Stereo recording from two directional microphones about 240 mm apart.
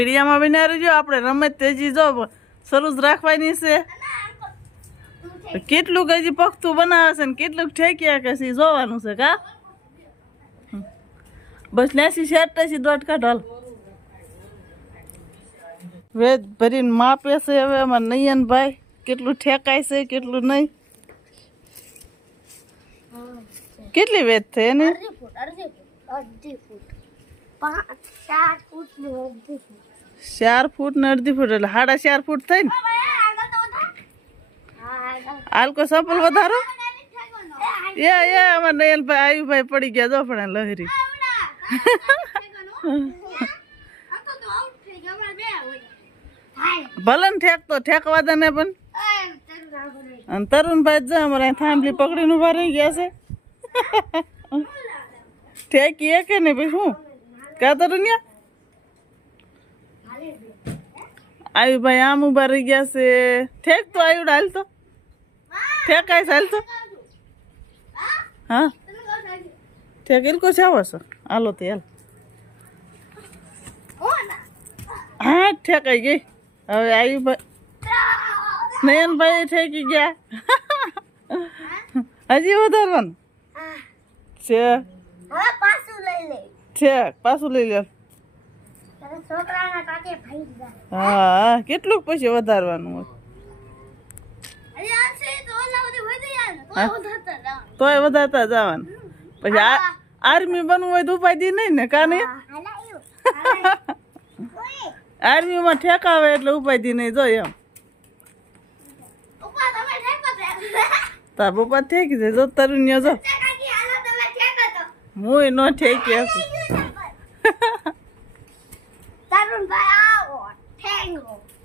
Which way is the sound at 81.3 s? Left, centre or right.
Centre.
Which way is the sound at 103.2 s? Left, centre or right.
Centre.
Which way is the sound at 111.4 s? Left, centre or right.
Centre.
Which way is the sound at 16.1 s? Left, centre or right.
Centre.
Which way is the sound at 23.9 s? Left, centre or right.
Centre.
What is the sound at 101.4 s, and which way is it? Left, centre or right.
Speech, centre.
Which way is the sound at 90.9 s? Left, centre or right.
Centre.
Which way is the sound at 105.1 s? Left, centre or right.
Centre.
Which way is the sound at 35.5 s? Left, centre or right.
Centre.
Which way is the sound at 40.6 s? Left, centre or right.
Centre.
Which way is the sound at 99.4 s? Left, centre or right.
Centre.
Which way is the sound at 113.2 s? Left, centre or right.
Right.